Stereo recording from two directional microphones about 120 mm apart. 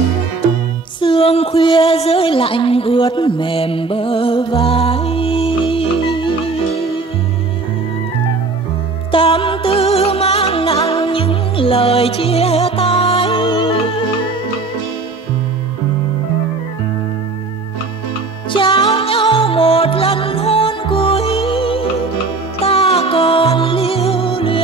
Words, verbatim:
Sương khuya rơi lạnh ướt mềm bờ vai, tâm tư mang nặng những lời chia tay. Trao nhau một lần hôn cuối, ta còn lưu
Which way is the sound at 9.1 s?
50° left (ahead or behind).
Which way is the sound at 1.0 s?
50° left (ahead or behind).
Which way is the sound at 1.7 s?
55° left (ahead or behind).